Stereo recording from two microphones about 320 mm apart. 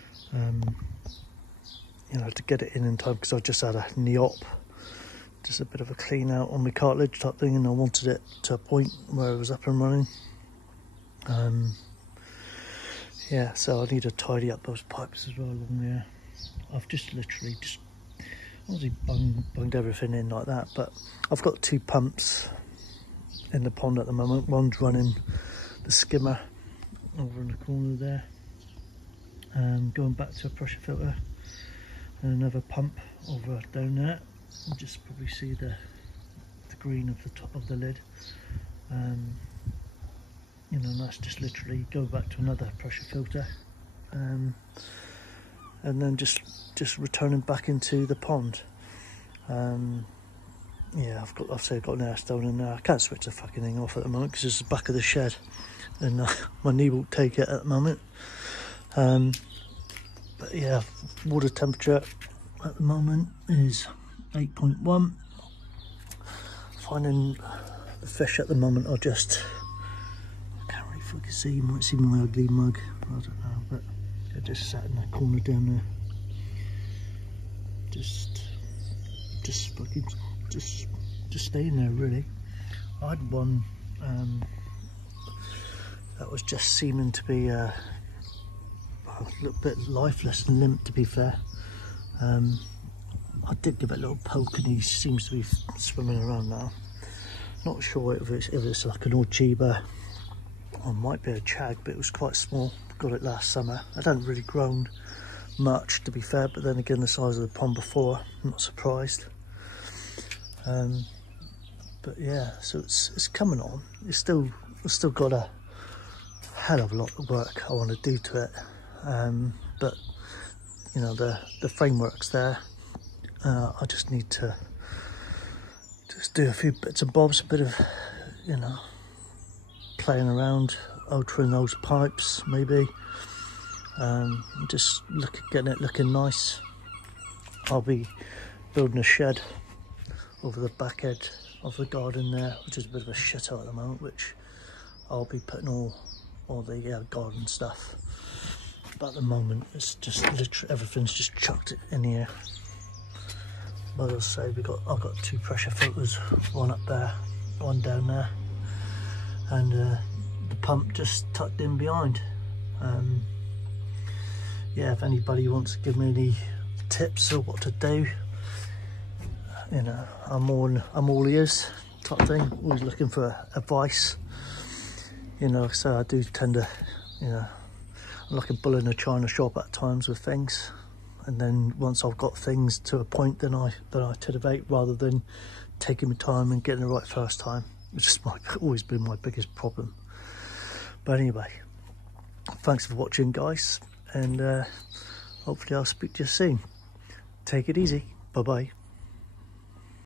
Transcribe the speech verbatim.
um, you know, to get it in in time, because I've just had a N E O P, just a bit of a clean out on my cartilage type thing, and I wanted it to a point where it was up and running. Um, yeah, so I need to tidy up those pipes as well along there. I've just literally just obviously bung, bunged everything in like that, but I've got two pumps in the pond at the moment. One's running the skimmer over in the corner there, um, going back to a pressure filter, and another pump over down there. You just probably see the, the green of the top of the lid. Um, you know, and that's just literally go back to another pressure filter, um, and then just just returning back into the pond. Um, yeah, I've got, I've say I've got an air stone in there. I can't switch the fucking thing off at the moment because it's the back of the shed, and uh, my knee won't take it at the moment. Um, but yeah, water temperature at the moment is eight point one. Finding the fish at the moment are just, I can't really fucking see, you might see my ugly mug, I don't know, but they're just sat in that corner down there. Just, just fucking, just, just staying there really. I had one um, that was just seeming to be uh, a little bit lifeless and limp, to be fair. Um, I did give it a little poke and he seems to be swimming around now. Not sure if it's, if it's like an Orchiba or it might be a Chag, but it was quite small. Got it last summer. It hadn't really grown much, to be fair, but then again the size of the pond before, I'm not surprised. Um, but yeah, so it's it's coming on. It's still it's still got a hell of a lot of work I want to do to it. Um, but you know, the the framework's there. Uh, I just need to just do a few bits and bobs, a bit of, you know, playing around, altering those pipes maybe, um, just look at getting it looking nice. I'll be building a shed over the back edge of the garden there, which is a bit of a shithole at the moment, which I'll be putting all all the uh, garden stuff. But at the moment, it's just literally everything's just chucked in here. But as I say, we got I've got two pressure filters, one up there, one down there, and uh, the pump just tucked in behind. Um, yeah, if anybody wants to give me any tips or what to do, you know, I'm all I'm all ears type thing. Always looking for advice. You know, so I do tend to, you know, I'm like a bull in a china shop at times with things. And then once I've got things to a point, then I then I tittivate rather than taking my time and getting it right first time, which has always been my biggest problem. But anyway, thanks for watching, guys, and uh, hopefully I'll speak to you soon. Take it easy. Bye bye.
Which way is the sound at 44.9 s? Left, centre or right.
Centre.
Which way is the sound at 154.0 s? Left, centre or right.
Centre.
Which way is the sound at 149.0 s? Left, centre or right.
Left.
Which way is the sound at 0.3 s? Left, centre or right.
Centre.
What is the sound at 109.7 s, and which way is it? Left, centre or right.
Cricket, centre.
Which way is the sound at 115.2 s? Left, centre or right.
Centre.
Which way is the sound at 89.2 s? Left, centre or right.
Centre.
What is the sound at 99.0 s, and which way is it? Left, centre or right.
Speech, left.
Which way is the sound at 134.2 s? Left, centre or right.
Centre.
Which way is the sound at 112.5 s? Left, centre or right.
Centre.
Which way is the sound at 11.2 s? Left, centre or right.
Centre.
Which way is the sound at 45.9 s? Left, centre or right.
Centre.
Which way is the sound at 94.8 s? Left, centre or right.
Left.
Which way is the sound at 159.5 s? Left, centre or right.
Centre.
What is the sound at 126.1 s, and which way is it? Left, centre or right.
Speech, centre.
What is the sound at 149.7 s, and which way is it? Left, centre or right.
Speech, centre.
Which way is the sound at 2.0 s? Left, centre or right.
Centre.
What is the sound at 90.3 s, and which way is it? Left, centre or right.
Speech, left.